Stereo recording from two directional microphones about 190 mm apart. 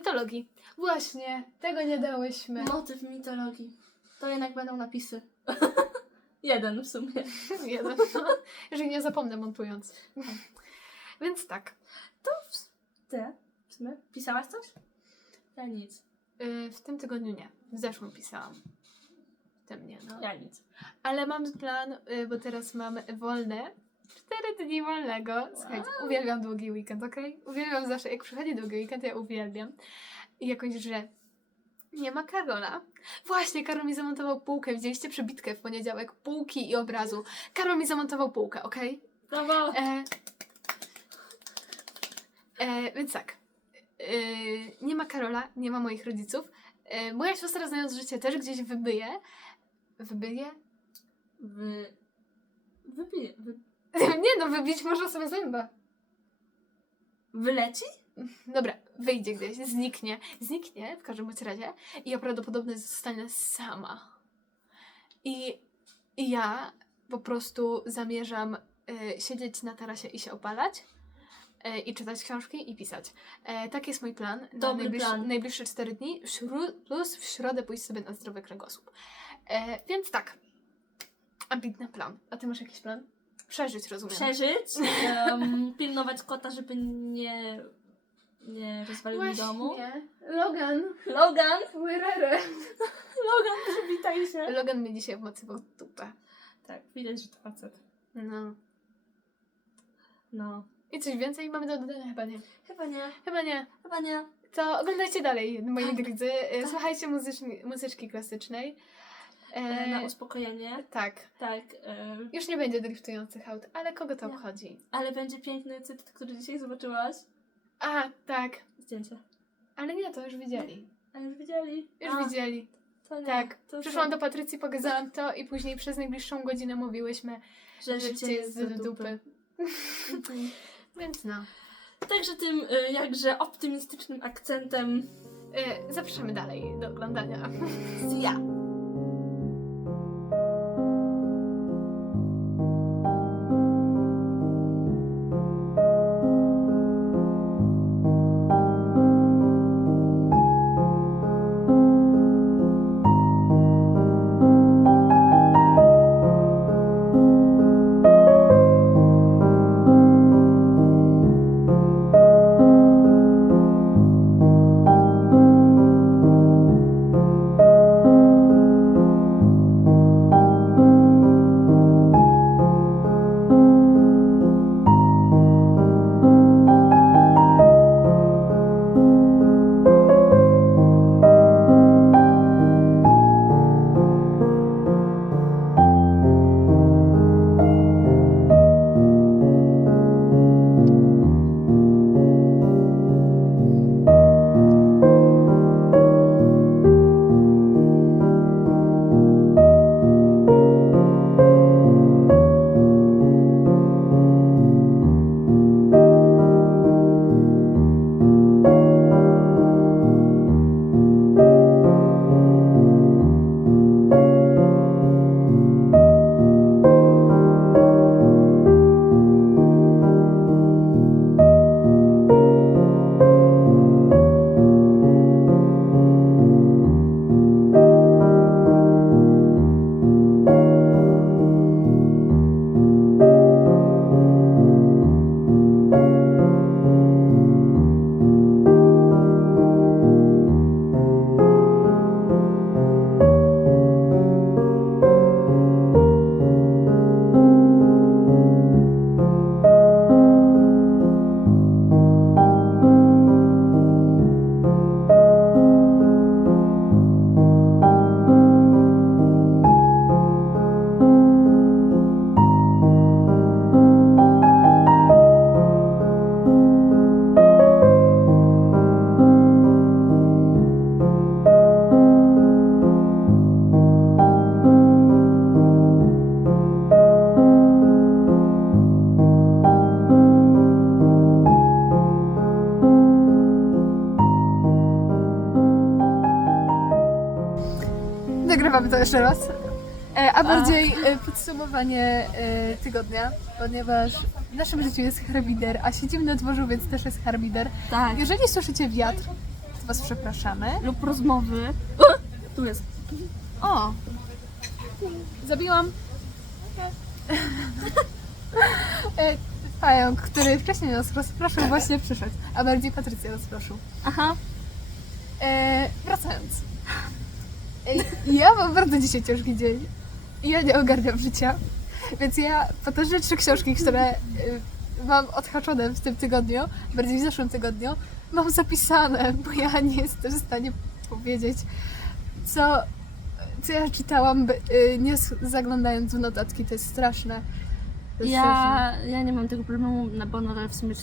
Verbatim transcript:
Mitologii. Właśnie, tego nie dałyśmy. Motyw mitologii. To jednak będą napisy. Jeden w sumie. Jeden. Jeżeli nie zapomnę montując. Więc tak. To w... ty w sumie pisałaś coś? Ja nic. Yy, w tym tygodniu nie. W zeszłym pisałam. W tym nie, no. Ja nic. Ale mam plan, yy, bo teraz mam wolne. Cztery dni wolnego. Słuchajcie, wow. Uwielbiam długi weekend, okej? Okay? Uwielbiam zawsze, jak przychodzi długi weekend, ja uwielbiam. I jakoś, że nie ma Karola. Właśnie, Karol mi zamontował półkę. Widzieliście przebitkę w poniedziałek półki i obrazu. Karol mi zamontował półkę, okej? Okay? Brawo! E, e, więc tak. E, nie ma Karola, nie ma moich rodziców. E, moja siostra, znając życie, też gdzieś wybyje. Wybyje? Wy... Wybyje. Wy... Nie no, wybić można sobie zęba. Wyleci? Dobra, wyjdzie gdzieś, zniknie. Zniknie w każdym bądź razie i ja prawdopodobnie zostanę sama. I, i ja po prostu zamierzam y, siedzieć na tarasie i się opalać y, i czytać książki i pisać. Y, tak jest mój plan na Dobry najbliższe, plan. najbliższe cztery dni, plus w środę pójść sobie na zdrowy kręgosłup. Y, więc tak, ambitny plan. A ty masz jakiś plan? Przeżyć, rozumiem. Przeżyć, um, pilnować kota, żeby nie... Nie rozwalił mi domu. Logan. Logan. Wyrere. Logan, przywitaj się. Logan mnie dzisiaj obmacywał dupę. Tak, widać, że to facet. No. No. I coś więcej mamy do dodania? Chyba nie. Chyba nie. Chyba nie. Chyba nie. To oglądajcie dalej, moi tak. drodzy. Tak. Słuchajcie muzyczni, muzyczki klasycznej. E, na uspokojenie. Tak. tak e... Już nie będzie driftujących aut, ale kogo to nie. obchodzi? Ale będzie piękny cytat, który dzisiaj zobaczyłaś. A, tak. Zdjęcie. Ale nie, to już widzieli. A już widzieli? Już A, widzieli. To nie. Tak. To Przyszłam to... do Patrycji, pokazałam to i później przez najbliższą godzinę mówiłyśmy, że życie jest z dupy. dupy. Więc no. Także tym y, jakże optymistycznym akcentem y, zapraszamy dalej do oglądania. Ja. Nagrywamy to jeszcze raz, a bardziej podsumowanie tygodnia, ponieważ w naszym życiu jest harmider, a siedzimy na dworzu, więc też jest harmider. Tak. Jeżeli słyszycie wiatr, to was przepraszamy. Lub rozmowy. Tu jest. O! Zabiłam pająk, który wcześniej nas rozproszył, właśnie przyszedł, a bardziej Patrycja rozproszył. Aha. E, wracając. E, ja mam bardzo dzisiaj ciężki dzień i ja nie ogarniam życia, więc ja po te trzy książki, które e, mam odhaczone w tym tygodniu, bardziej w zeszłym tygodniu, mam zapisane, bo ja nie jestem w stanie powiedzieć, co, co ja czytałam, by, e, nie zaglądając w notatki, to jest straszne. To jest ja, straszne. Ja nie mam tego problemu, bo nadal w sumie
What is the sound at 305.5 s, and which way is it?
Speech, 20° left (ahead or behind).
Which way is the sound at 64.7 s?
Centre (ahead or behind).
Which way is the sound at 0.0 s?
5° right (ahead or behind).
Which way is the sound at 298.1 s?
15° left (ahead or behind).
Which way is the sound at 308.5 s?
15° left (ahead or behind).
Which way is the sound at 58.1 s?
Centre (ahead or behind).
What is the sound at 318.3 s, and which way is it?
Speech, 15° left (ahead or behind).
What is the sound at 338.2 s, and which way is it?
A woman's voice, 10° right (ahead or behind).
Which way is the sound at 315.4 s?
15° left (ahead or behind).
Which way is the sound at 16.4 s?
Centre (ahead or behind).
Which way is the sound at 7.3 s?
5° right (ahead or behind).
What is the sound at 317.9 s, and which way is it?
A woman's voice, 15° left (ahead or behind).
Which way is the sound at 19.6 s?
Centre (ahead or behind).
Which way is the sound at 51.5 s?
20° left (ahead or behind).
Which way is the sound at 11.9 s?
20° left (ahead or behind).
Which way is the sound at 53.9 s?
Centre (ahead or behind).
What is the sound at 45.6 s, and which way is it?
A woman's voice, centre (ahead or behind).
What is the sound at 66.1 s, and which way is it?
A woman's voice, centre (ahead or behind).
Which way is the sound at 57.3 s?
20° left (ahead or behind).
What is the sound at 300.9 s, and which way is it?
Speech, 10° right (ahead or behind).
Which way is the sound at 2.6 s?
15° left (ahead or behind).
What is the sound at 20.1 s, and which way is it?
A woman's voice, 20° left (ahead or behind).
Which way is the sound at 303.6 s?
10° left (ahead or behind).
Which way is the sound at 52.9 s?
15° left (ahead or behind).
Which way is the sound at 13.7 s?
15° left (ahead or behind).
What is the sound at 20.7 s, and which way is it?
Speech, centre (ahead or behind).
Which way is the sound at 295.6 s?
15° left (ahead or behind).